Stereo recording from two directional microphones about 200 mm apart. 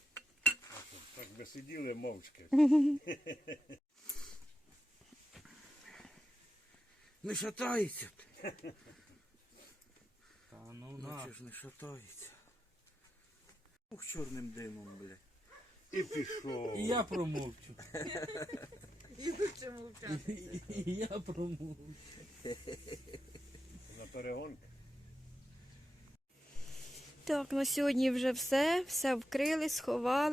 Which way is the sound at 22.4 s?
20° left (ahead or behind).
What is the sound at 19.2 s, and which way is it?
Speech, 15° right (ahead or behind).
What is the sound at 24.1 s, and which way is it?
Speech, 50° left (ahead or behind).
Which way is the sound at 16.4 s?
20° left (ahead or behind).